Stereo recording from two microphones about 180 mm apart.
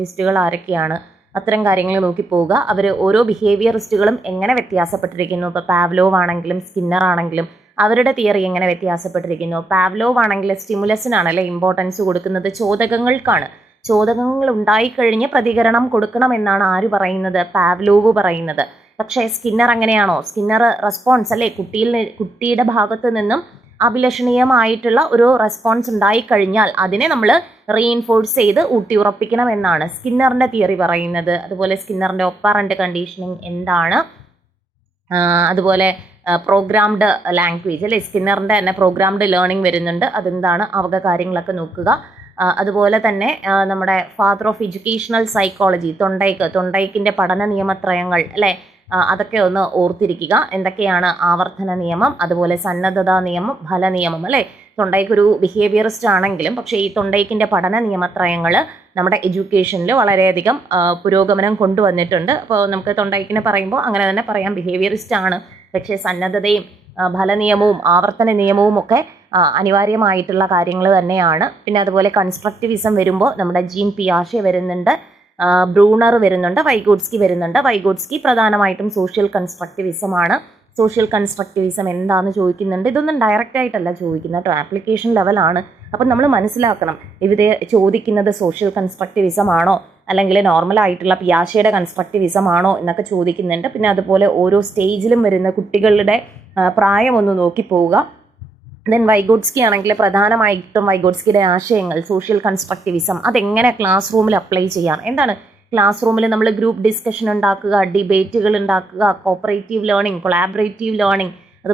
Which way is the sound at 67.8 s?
15° right (ahead or behind).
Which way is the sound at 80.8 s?
15° right (ahead or behind).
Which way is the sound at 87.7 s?
Centre (ahead or behind).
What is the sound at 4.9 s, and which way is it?
A woman's voice, 15° right (ahead or behind).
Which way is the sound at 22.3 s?
5° right (ahead or behind).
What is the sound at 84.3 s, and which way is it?
Speech, 20° right (ahead or behind).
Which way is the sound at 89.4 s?
Centre (ahead or behind).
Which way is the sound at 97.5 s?
15° right (ahead or behind).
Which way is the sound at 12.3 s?
Centre (ahead or behind).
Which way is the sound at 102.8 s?
Centre (ahead or behind).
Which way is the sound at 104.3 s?
20° right (ahead or behind).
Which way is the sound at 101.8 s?
10° right (ahead or behind).